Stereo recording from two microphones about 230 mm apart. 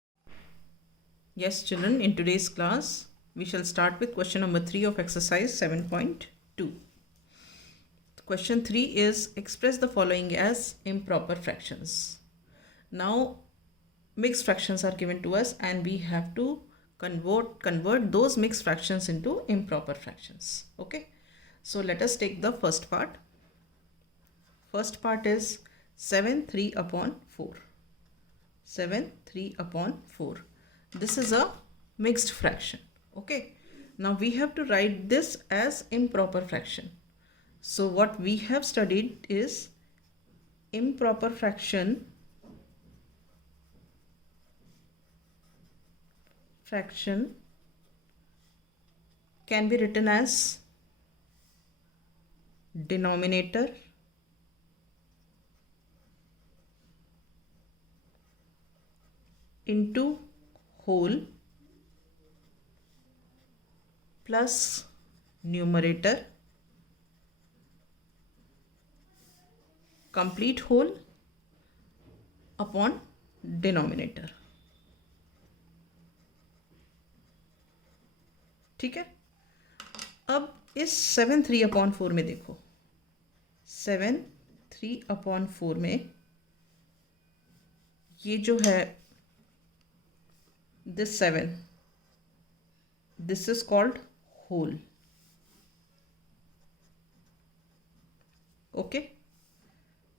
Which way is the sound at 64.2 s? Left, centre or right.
Left.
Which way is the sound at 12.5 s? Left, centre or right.
Left.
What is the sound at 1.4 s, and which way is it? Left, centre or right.
Speech, left.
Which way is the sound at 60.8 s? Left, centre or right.
Left.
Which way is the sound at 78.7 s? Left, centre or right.
Left.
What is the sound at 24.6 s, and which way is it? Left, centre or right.
Speech, left.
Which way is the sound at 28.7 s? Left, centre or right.
Left.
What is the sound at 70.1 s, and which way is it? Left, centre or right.
Speech, left.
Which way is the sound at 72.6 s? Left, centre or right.
Left.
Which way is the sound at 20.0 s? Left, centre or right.
Left.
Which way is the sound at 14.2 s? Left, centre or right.
Left.